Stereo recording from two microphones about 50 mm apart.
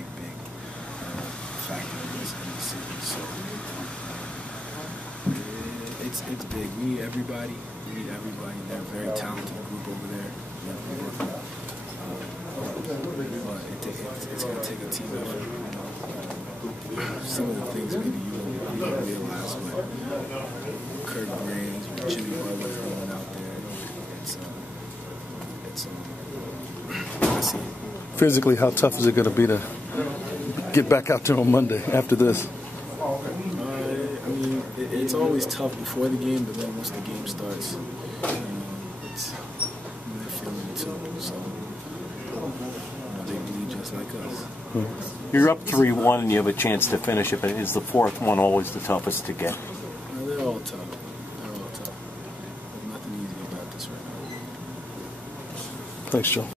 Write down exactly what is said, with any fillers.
big uh, factor in this in the city. So uh, it's it's big. We need everybody. We need everybody. They're a very talented group over there. But it, it, it's going to take a team effort. You know, uh, some of the things maybe you don't, you don't realize, but Kirk Graves, Jimmy Butler going out there, it's uh, it's um, I see it. Physically, how tough is it going to be to get back out there on Monday after this? Uh, I mean, it, it's always tough before the game, but then once the game starts, you know, it's they're feeling it too. So. They bleed just like us. You're up three one and you have a chance to finish it, but is the fourth one always the toughest to get? No, they're all tough. They're all tough. There's nothing easy about this right now. Thanks, Joe.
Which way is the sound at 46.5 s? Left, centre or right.
Left.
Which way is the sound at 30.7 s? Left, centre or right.
Left.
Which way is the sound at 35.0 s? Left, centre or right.
Centre.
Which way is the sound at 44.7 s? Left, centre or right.
Left.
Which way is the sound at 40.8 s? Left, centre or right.
Centre.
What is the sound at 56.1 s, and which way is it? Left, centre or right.
Speech, left.